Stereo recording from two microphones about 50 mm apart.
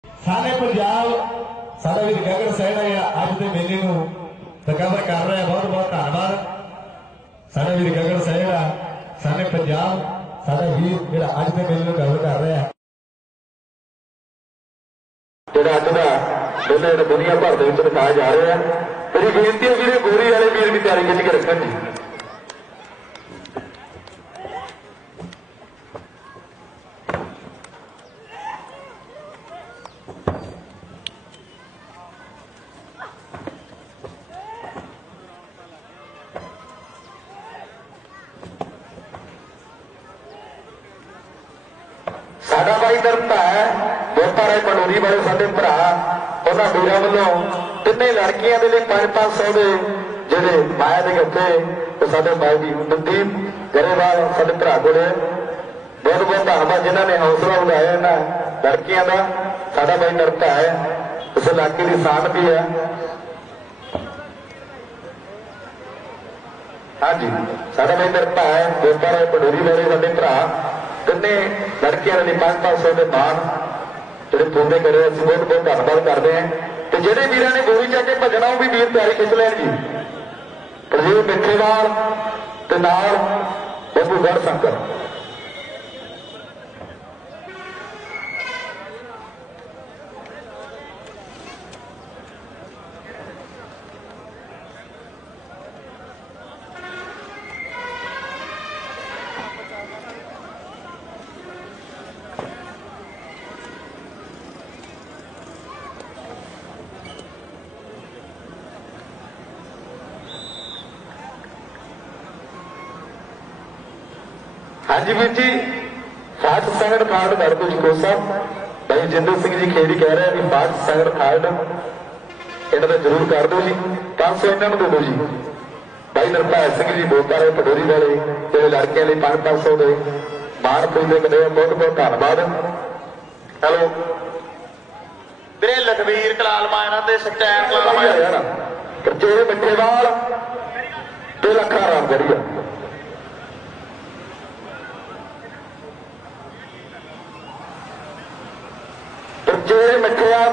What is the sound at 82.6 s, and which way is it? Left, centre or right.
A man's voice, right.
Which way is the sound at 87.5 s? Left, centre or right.
Centre.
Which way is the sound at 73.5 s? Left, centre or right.
Centre.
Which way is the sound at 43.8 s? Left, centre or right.
Centre.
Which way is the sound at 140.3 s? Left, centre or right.
Right.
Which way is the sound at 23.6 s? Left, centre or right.
Centre.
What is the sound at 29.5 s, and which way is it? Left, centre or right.
Chicken, centre.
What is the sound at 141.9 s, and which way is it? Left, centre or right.
A man's voice, centre.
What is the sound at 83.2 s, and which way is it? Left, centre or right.
A man's voice, centre.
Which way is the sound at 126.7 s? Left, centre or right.
Right.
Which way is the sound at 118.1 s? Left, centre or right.
Centre.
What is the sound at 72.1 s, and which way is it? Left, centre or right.
A man's voice, right.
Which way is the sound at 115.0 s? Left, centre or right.
Right.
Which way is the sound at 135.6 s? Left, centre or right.
Right.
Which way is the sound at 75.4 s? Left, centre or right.
Centre.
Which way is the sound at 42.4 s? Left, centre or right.
Right.